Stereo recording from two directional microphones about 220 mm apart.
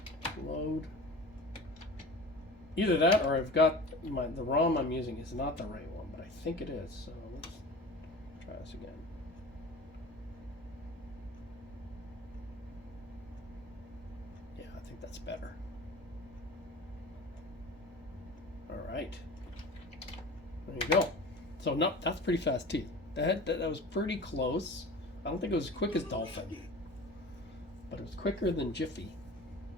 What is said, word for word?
Load. Either that or I've got my the ROM I'm using is not the right one, but I think it is. So let's try this again. Yeah, I think that's better. All right. There you go. So no, that's pretty fast teeth. That, that that was pretty close. I don't think it was as quick as Dolphin, but it was quicker than Jiffy.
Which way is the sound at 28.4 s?
50° left (ahead or behind).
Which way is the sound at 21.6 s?
55° left (ahead or behind).